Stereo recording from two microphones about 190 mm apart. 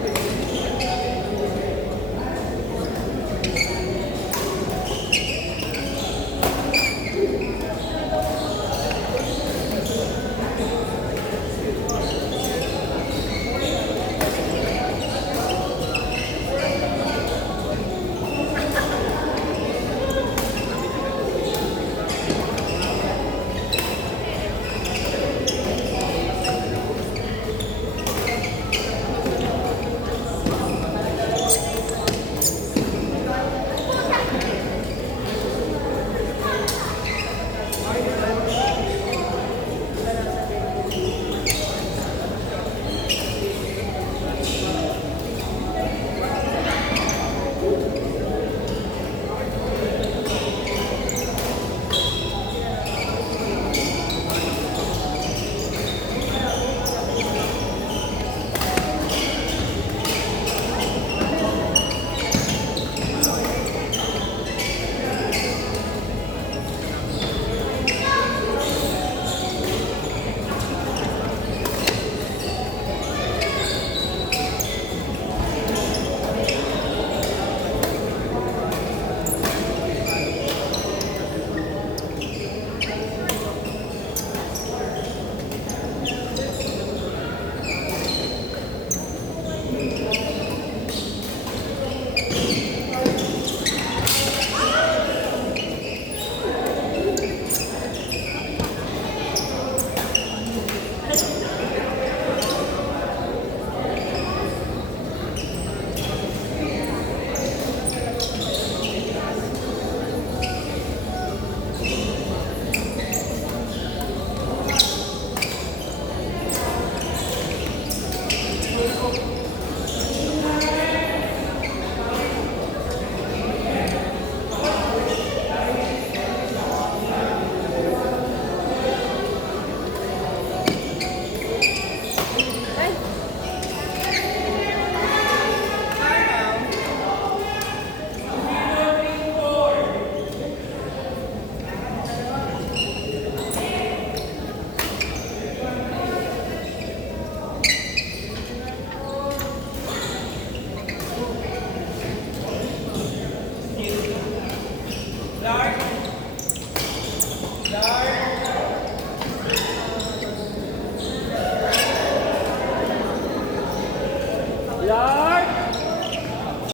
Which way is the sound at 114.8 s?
60° right (ahead or behind).